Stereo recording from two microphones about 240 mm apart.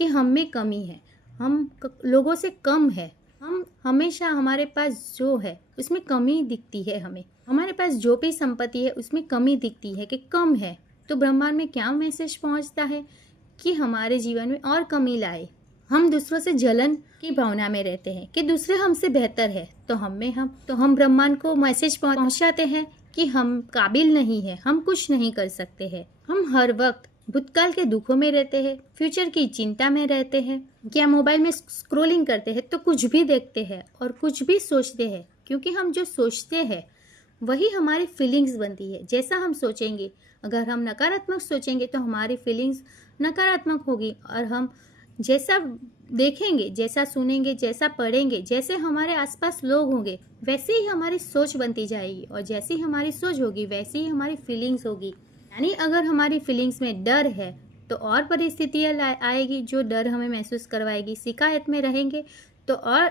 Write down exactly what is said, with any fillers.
कि हम में कमी है, हम लोगों से कम है, हम हमेशा हमारे पास जो है उसमें कमी दिखती है, हमें हमारे पास जो भी संपत्ति है उसमें कमी दिखती है कि कम है। तो ब्रह्मांड में क्या मैसेज पहुंचता है कि हमारे जीवन में और कमी लाए। हम दूसरों से जलन की भावना में रहते हैं कि दूसरे हमसे बेहतर है, तो हम में हम तो हम ब्रह्मांड को मैसेज पहुंचाते हैं कि हम काबिल नहीं है, हम कुछ नहीं कर सकते हैं। हम हर वक्त भूतकाल के दुखों में रहते हैं, फ्यूचर की चिंता में रहते हैं, क्या मोबाइल में स्क्रोलिंग करते हैं तो कुछ भी देखते हैं और कुछ भी सोचते हैं, क्योंकि हम जो सोचते हैं वही हमारी फीलिंग्स बनती है। जैसा हम सोचेंगे, अगर हम नकारात्मक सोचेंगे तो हमारी फीलिंग्स नकारात्मक होगी, और हम जैसा देखेंगे, जैसा सुनेंगे, जैसा पढ़ेंगे, जैसे हमारे आसपास लोग होंगे वैसे ही हमारी सोच बनती जाएगी, और जैसी हमारी सोच होगी वैसी ही हमारी फीलिंग्स होगी। यानी अगर हमारी फीलिंग्स में डर है तो और परिस्थितियाँ आएगी जो डर हमें महसूस करवाएगी। शिकायत में रहेंगे तो और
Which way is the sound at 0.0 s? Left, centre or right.
Centre.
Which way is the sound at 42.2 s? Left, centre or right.
Centre.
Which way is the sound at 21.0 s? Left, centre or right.
Centre.